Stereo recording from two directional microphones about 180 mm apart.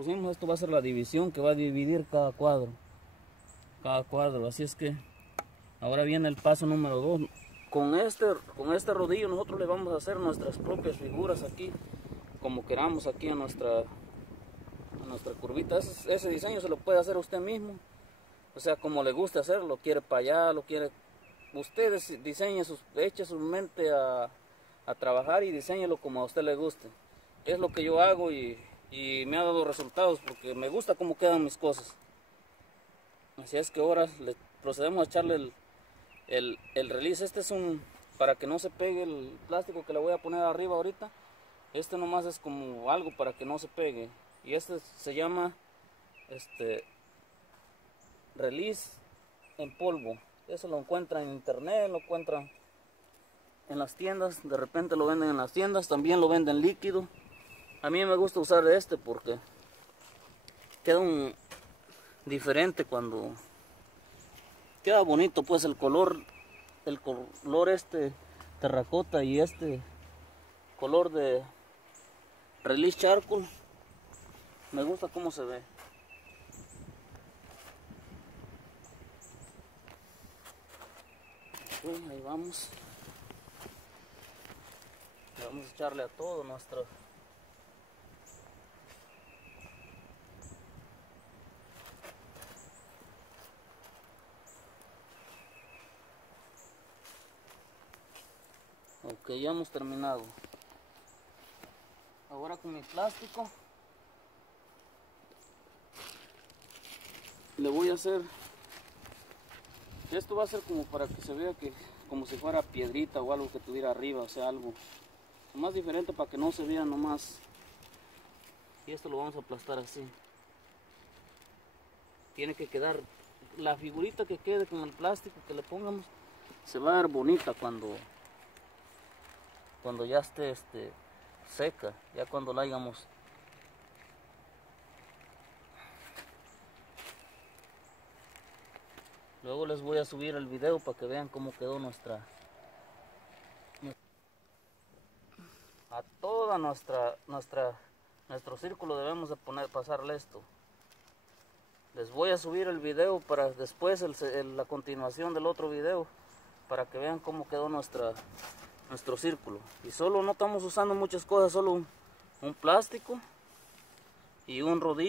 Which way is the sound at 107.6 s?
15° right (ahead or behind).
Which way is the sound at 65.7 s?
10° right (ahead or behind).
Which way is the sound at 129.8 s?
10° right (ahead or behind).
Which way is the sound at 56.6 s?
10° right (ahead or behind).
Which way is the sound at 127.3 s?
5° right (ahead or behind).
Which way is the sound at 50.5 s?
25° right (ahead or behind).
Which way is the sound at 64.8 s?
40° right (ahead or behind).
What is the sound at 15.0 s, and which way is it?
Speech, 25° right (ahead or behind).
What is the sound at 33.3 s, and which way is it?
Speech, 35° right (ahead or behind).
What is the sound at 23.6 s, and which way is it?
Speech, 25° right (ahead or behind).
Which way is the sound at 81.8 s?
20° right (ahead or behind).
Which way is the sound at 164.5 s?
5° right (ahead or behind).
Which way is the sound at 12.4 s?
30° right (ahead or behind).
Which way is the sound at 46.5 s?
35° right (ahead or behind).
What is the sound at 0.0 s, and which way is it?
Speech, 35° right (ahead or behind).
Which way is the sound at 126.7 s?
20° right (ahead or behind).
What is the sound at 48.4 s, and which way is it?
Speech, 30° right (ahead or behind).